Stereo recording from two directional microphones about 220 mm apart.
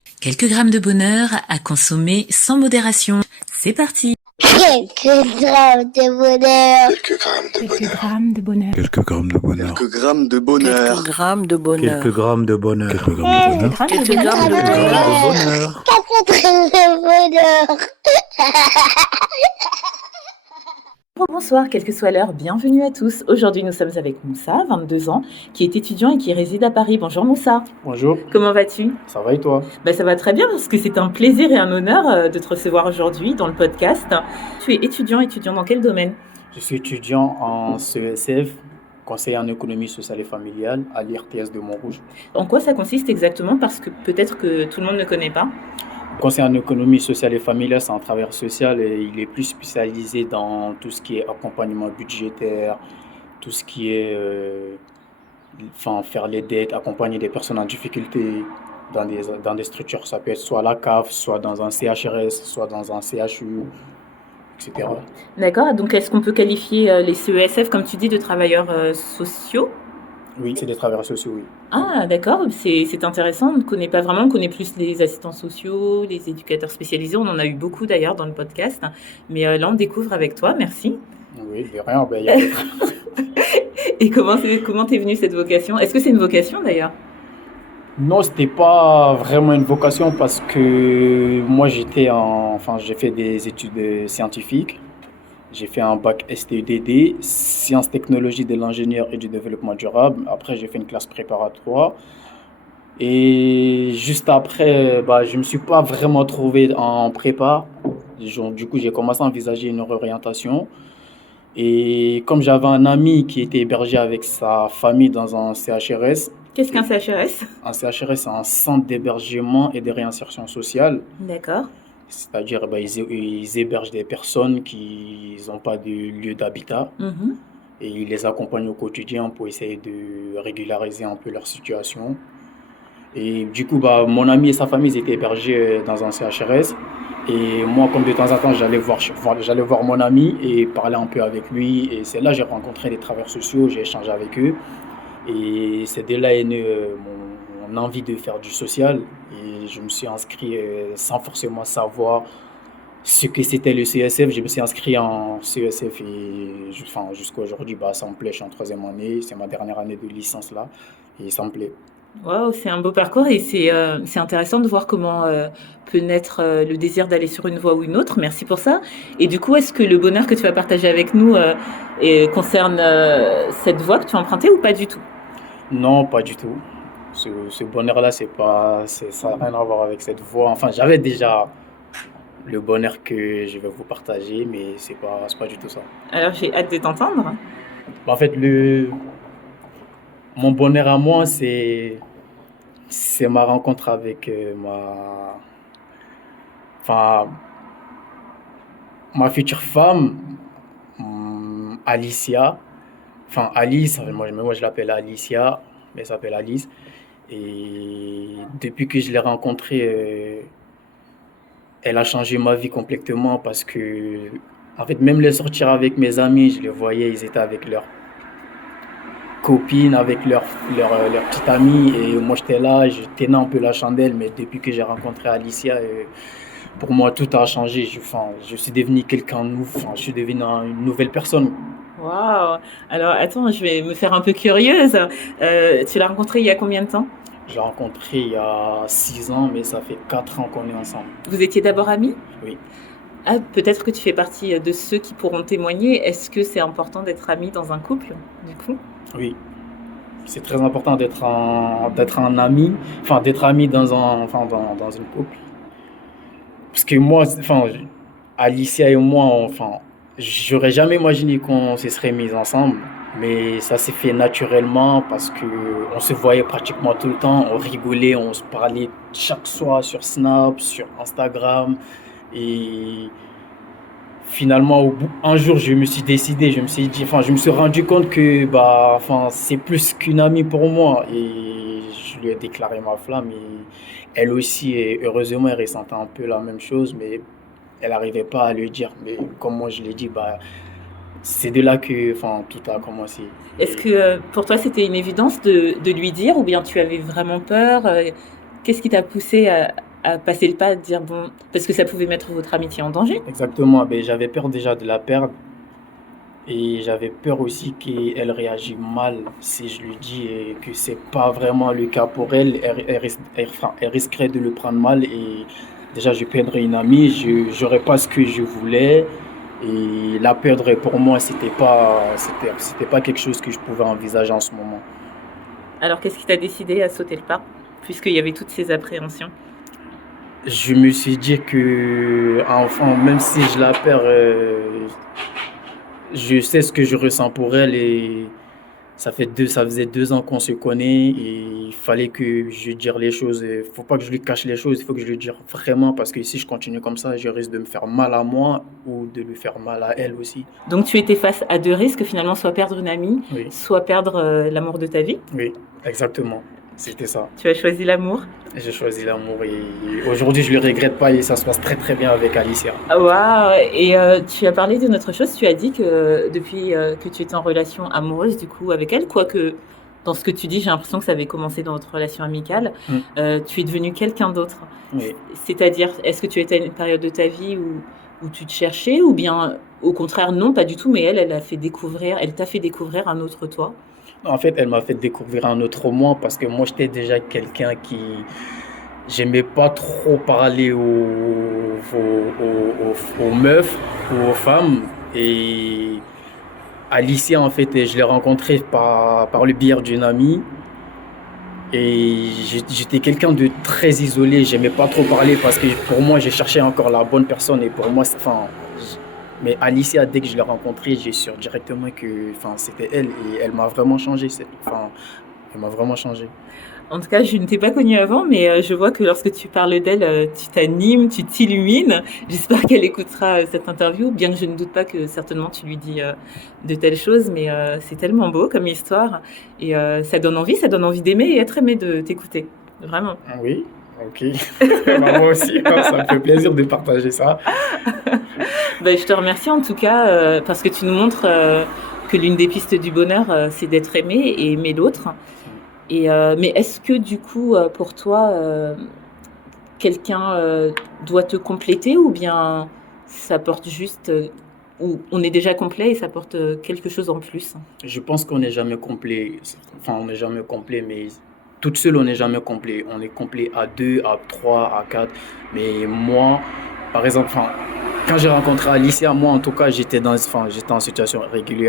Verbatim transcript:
Quelques grammes de bonheur à consommer sans modération. C'est parti. Quelques grammes de bonheur. Quelques grammes de bonheur. Quelques grammes de bonheur. Quelques grammes de bonheur. Quelques grammes de bonheur. Quelques grammes de bonheur. Quelques grammes de bonheur. Quelques grammes de bonheur. Quelques grammes de bonheur. Bonsoir, quelle que soit l'heure, bienvenue à tous. Aujourd'hui, nous sommes avec Moussa, vingt-deux ans, qui est étudiant et qui réside à Paris. Bonjour Moussa. Bonjour. Comment vas-tu? Ça va et toi? Ben, ça va très bien parce que c'est un plaisir et un honneur de te recevoir aujourd'hui dans le podcast. Tu es étudiant, étudiant dans quel domaine? Je suis étudiant en C E S F, conseiller en économie sociale et familiale à l'I R T S de Montrouge. En quoi ça consiste exactement? Parce que peut-être que tout le monde ne connaît pas. Conseiller en économie sociale et familiale, c'est un travailleur social et il est plus spécialisé dans tout ce qui est accompagnement budgétaire, tout ce qui est euh, enfin, faire les dettes, accompagner des personnes en difficulté dans des, dans des structures. Ça peut être soit la C A F, soit dans un C H R S, soit dans un C H U, et cetera. D'accord, donc est-ce qu'on peut qualifier les C E S F, comme tu dis, de travailleurs euh, sociaux? Oui, c'est des travailleurs sociaux, oui. Ah, d'accord, c'est, c'est intéressant. On ne connaît pas vraiment, on connaît plus les assistants sociaux, les éducateurs spécialisés. On en a eu beaucoup d'ailleurs dans le podcast. Mais euh, là, on découvre avec toi, merci. Oui, de rien, ben, y a... Et comment, c'est, comment t'es venue cette vocation? Est-ce que c'est une vocation d'ailleurs? Non, c'était pas vraiment une vocation parce que moi, j'étais en... enfin, j'ai fait des études scientifiques. J'ai fait un bac S T E D D, sciences technologies de l'ingénieur et du développement durable. Après, j'ai fait une classe préparatoire. Et juste après, bah, je ne me suis pas vraiment trouvé en prépa. Du coup, j'ai commencé à envisager une réorientation. Et comme j'avais un ami qui était hébergé avec sa famille dans un C H R S. Qu'est-ce qu'un C H R S? Un C H R S, c'est un centre d'hébergement et de réinsertion sociale. D'accord. C'est-à-dire bah, ils, ils hébergent des personnes qui n'ont pas de lieu d'habitat mmh. et ils les accompagnent au quotidien pour essayer de régulariser un peu leur situation. Et du coup, bah, mon ami et sa famille ils étaient hébergés dans un C H R S. Et moi, comme de temps en temps, j'allais voir, j'allais voir mon ami et parler un peu avec lui. Et c'est là que j'ai rencontré des travailleurs sociaux, j'ai échangé avec eux. Et c'est de là est né euh, mon, mon envie de faire du social. Et je me suis inscrit euh, sans forcément savoir ce que c'était le C E S F. Je me suis inscrit en C E S F et enfin, jusqu'à aujourd'hui, bah, ça me plaît. Je suis en troisième année. C'est ma dernière année de licence là. Et ça me plaît. Wow, c'est un beau parcours et c'est, euh, c'est intéressant de voir comment euh, peut naître euh, le désir d'aller sur une voie ou une autre. Merci pour ça. Et du coup, est-ce que le bonheur que tu vas partager avec nous euh, et concerne euh, cette voie que tu as empruntée ou pas du tout? Non, pas du tout. Ce, ce bonheur-là, c'est pas, c'est, ça n'a rien à voir avec cette voie. Enfin, j'avais déjà le bonheur que je vais vous partager, mais c'est pas, c'est pas du tout ça. Alors, j'ai hâte de t'entendre. En fait, le... mon bonheur à moi, c'est, c'est ma rencontre avec euh, ma... Enfin, ma future femme, hum, Alicia. Enfin, Alice, moi, moi je l'appelle Alicia, mais elle s'appelle Alice. Et depuis que je l'ai rencontrée, euh, elle a changé ma vie complètement parce que, en fait, même les sortir avec mes amis, je les voyais, ils étaient avec leurs copines, avec leurs leur, leur petites amies. Et moi, j'étais là, je tenais un peu la chandelle, mais depuis que j'ai rencontré Alicia, euh, pour moi, tout a changé. Je, enfin, je suis devenu quelqu'un de nouveau, enfin, je suis devenu une nouvelle personne. Waouh! Alors, attends, je vais me faire un peu curieuse. Euh, tu l'as rencontré il y a combien de temps? Je l'ai rencontré il y a six ans, mais ça fait quatre ans qu'on est ensemble. Vous étiez d'abord amis? Oui. Ah, peut-être que tu fais partie de ceux qui pourront témoigner. Est-ce que c'est important d'être ami dans un couple, du coup? Oui. C'est très important d'être un, d'être un ami, enfin, d'être ami dans, un, enfin, dans, dans un couple. Parce que moi, enfin, Alicia et moi, enfin, j'aurais jamais imaginé qu'on se serait mis ensemble, mais ça s'est fait naturellement parce que on se voyait pratiquement tout le temps, on rigolait, on se parlait chaque soir sur Snap, sur Instagram, et finalement, au bout, un jour, je me suis décidé, je me suis dit, enfin, je me suis rendu compte que, bah, enfin, c'est plus qu'une amie pour moi, et je lui ai déclaré ma flamme, et elle aussi, et heureusement, elle ressentait un peu la même chose, mais elle n'arrivait pas à le dire. Mais comme moi, je l'ai dit, bah, c'est de là que, enfin, tout a commencé. Est-ce que euh, pour toi, c'était une évidence de, de lui dire, ou bien tu avais vraiment peur? euh, Qu'est-ce qui t'a poussé à, à passer le pas, de dire bon, parce que ça pouvait mettre votre amitié en danger? Exactement, ben, j'avais peur déjà de la perdre, et j'avais peur aussi qu'elle réagisse mal si je lui dis et que c'est pas vraiment le cas pour elle. Elle, elle, ris- elle- enfin, elle risquerait de le prendre mal, et déjà je perdrais une amie, je j'aurais pas ce que je voulais, et la perdre pour moi c'était pas c'était c'était pas quelque chose que je pouvais envisager en ce moment. Alors, qu'est-ce qui t'a décidé à sauter le pas, puisqu'il y avait toutes ces appréhensions? Je me suis dit que enfin, même si je la perds, euh, je sais ce que je ressens pour elle, et ça fait deux, ça faisait deux ans qu'on se connaît, et il fallait que je dise les choses. Il faut pas que je lui cache les choses, il faut que je lui dise vraiment, parce que si je continue comme ça, je risque de me faire mal à moi ou de lui faire mal à elle aussi. Donc, tu étais face à deux risques, finalement, soit perdre une amie, Oui, soit perdre euh, l'amour de ta vie. oui, exactement. C'était ça. Tu as choisi l'amour. J'ai choisi l'amour, et aujourd'hui je le regrette pas, et ça se passe très très bien avec Alicia. Ah, waouh! Et euh, tu as parlé d'une autre chose, tu as dit que euh, depuis euh, que tu étais en relation amoureuse du coup avec elle, quoique dans ce que tu dis, j'ai l'impression que ça avait commencé dans votre relation amicale, Mm. euh, tu es devenu quelqu'un d'autre. Oui. C'est-à-dire, est-ce que tu étais à une période de ta vie où, où tu te cherchais, ou bien au contraire, non, pas du tout, mais elle, elle a fait découvrir, elle t'a fait découvrir un autre toi? En fait, elle m'a fait découvrir un autre moi, parce que moi j'étais déjà quelqu'un qui j'aimais pas trop parler aux, aux, aux, aux- aux meufs ou aux femmes, et Alicia, en fait, je l'ai rencontrée par, par le biais d'une amie, et j'ai- j'étais quelqu'un de très isolé, j'aimais pas trop parler parce que pour moi, j'ai cherché encore la bonne personne, et pour moi, c'est- enfin, j- mais Alicia, dès que je l'ai rencontrée, j'ai su directement que, enfin, c'était elle, et elle m'a vraiment changé, cette- enfin, elle m'a vraiment changé. En tout cas, je ne t'ai pas connue avant, mais euh, je vois que lorsque tu parles d'elle, euh, tu t'animes, tu t'illumines. J'espère qu'elle écoutera euh, cette interview, bien que je ne doute pas que certainement tu lui dis euh, de telles choses, mais euh, c'est tellement beau comme histoire, et euh, ça donne envie, ça donne envie d'aimer et être aimé de t'écouter, vraiment. Ah Oui, ok. Bah, moi aussi, hein, ça me fait plaisir de partager ça. Ben, je te remercie en tout cas euh, parce que tu nous montres euh, que l'une des pistes du bonheur, euh, c'est d'être aimé et aimer l'autre. Et, euh, mais est-ce que du coup, euh, pour toi, euh, quelqu'un euh, doit te compléter, ou bien ça porte juste, euh, ou on est déjà complet et ça porte euh, quelque chose en plus? Je pense qu'on n'est jamais complet. Enfin, on n'est jamais complet, mais toute seule, on n'est jamais complet. On est complet à deux, à trois, à quatre. Mais moi, par exemple, enfin, quand j'ai rencontré Alicia, moi, en tout cas, j'étais dans, enfin, j'étais en situation régulière.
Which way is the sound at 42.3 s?
35° left (ahead or behind).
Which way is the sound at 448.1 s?
25° left (ahead or behind).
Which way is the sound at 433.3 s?
45° left (ahead or behind).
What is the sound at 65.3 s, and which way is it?
Speech, 15° left (ahead or behind).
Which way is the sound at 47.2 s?
30° left (ahead or behind).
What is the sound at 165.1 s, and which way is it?
Speech, 40° left (ahead or behind).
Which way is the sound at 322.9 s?
45° left (ahead or behind).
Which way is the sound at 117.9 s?
35° left (ahead or behind).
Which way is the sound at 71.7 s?
30° left (ahead or behind).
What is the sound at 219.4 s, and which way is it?
Speech, 40° left (ahead or behind).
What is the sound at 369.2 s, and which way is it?
Speech, 40° left (ahead or behind).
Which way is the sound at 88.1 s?
25° left (ahead or behind).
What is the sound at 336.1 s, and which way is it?
Speech, 45° left (ahead or behind).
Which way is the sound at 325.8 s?
15° right (ahead or behind).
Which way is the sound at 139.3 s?
25° left (ahead or behind).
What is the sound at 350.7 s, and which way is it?
Speech, 25° left (ahead or behind).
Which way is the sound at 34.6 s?
50° left (ahead or behind).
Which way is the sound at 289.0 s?
20° left (ahead or behind).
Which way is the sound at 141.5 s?
25° left (ahead or behind).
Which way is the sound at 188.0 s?
40° left (ahead or behind).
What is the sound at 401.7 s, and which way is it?
Speech, 50° left (ahead or behind).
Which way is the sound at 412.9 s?
50° left (ahead or behind).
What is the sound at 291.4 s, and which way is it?
Speech, 30° left (ahead or behind).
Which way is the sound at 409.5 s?
50° left (ahead or behind).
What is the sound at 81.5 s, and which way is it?
A woman's voice, 20° left (ahead or behind).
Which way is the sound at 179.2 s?
25° left (ahead or behind).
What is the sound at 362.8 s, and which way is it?
Speech, 10° left (ahead or behind).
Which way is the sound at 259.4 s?
35° left (ahead or behind).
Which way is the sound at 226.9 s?
45° left (ahead or behind).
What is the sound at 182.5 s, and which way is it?
Speech, 45° left (ahead or behind).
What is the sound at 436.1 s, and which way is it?
Speech, 50° left (ahead or behind).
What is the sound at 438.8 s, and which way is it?
Speech, 20° left (ahead or behind).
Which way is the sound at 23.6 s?
20° left (ahead or behind).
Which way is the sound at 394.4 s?
50° left (ahead or behind).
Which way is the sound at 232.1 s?
25° left (ahead or behind).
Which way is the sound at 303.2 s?
20° left (ahead or behind).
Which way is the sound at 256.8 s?
35° left (ahead or behind).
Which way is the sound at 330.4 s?
45° left (ahead or behind).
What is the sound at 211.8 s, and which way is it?
A man's voice, 45° left (ahead or behind).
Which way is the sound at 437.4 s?
10° left (ahead or behind).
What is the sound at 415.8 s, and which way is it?
Speech, 50° left (ahead or behind).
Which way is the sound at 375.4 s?
25° left (ahead or behind).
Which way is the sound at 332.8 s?
50° left (ahead or behind).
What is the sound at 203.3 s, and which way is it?
Speech, 40° left (ahead or behind).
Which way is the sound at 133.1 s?
40° left (ahead or behind).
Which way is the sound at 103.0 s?
25° left (ahead or behind).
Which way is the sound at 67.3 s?
35° left (ahead or behind).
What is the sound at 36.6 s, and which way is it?
Speech, 5° left (ahead or behind).